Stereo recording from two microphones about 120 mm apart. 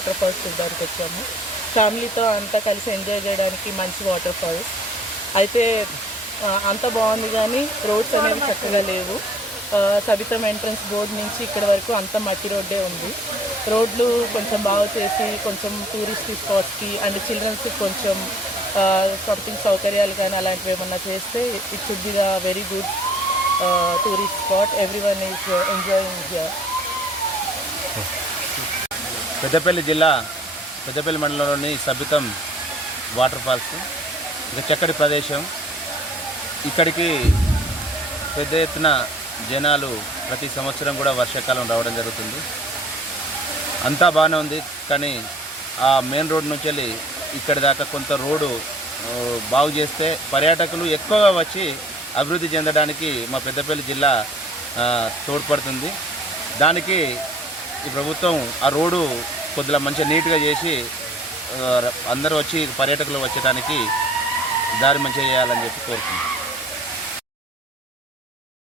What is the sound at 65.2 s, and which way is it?
Speech, 55° left (ahead or behind).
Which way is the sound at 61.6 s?
10° left (ahead or behind).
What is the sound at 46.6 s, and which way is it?
Speech, 55° left (ahead or behind).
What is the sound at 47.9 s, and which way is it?
Speech, 15° left (ahead or behind).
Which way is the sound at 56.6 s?
60° left (ahead or behind).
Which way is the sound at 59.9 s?
55° left (ahead or behind).